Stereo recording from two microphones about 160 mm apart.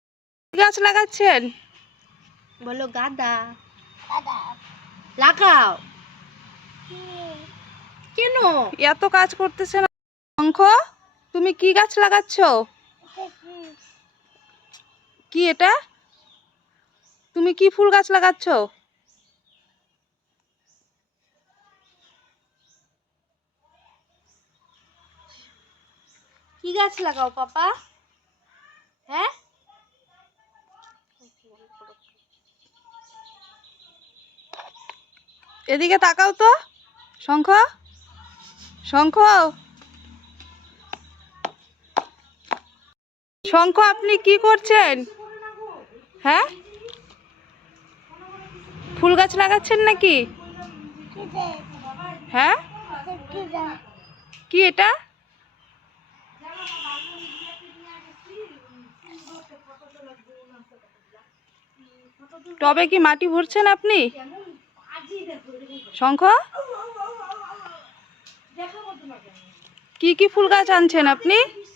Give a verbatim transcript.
গাছ লাগাচ্ছেন? বলো গাঁদা। গাঁদা লাগাও। কেন এত কাজ করতেছেন? শঙ্খ, তুমি কি গাছ লাগাচ্ছ? কি এটা? তুমি কি ফুল গাছ লাগাচ্ছ? কি গাছ লাগাও পাপা? হ্যাঁ, এদিকে তাকাও তো। শঙ্খ, শঙ্খ, শঙ্খ, আপনি কি করছেন? হ্যাঁ, ফুল গাছ লাগাচ্ছেন নাকি? হ্যাঁ, কি এটা? টবে কি মাটি ভরছেন আপনি? শঙ্খ, কি কি ফুল গাছ আনছেন আপনি?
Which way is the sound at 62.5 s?
5° left (ahead or behind).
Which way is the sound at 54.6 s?
5° left (ahead or behind).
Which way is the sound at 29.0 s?
35° right (ahead or behind).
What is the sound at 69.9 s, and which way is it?
A woman's voice, 5° left (ahead or behind).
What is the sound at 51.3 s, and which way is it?
A child's voice, 30° right (ahead or behind).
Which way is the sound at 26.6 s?
35° right (ahead or behind).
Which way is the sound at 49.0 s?
5° left (ahead or behind).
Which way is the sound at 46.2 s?
10° left (ahead or behind).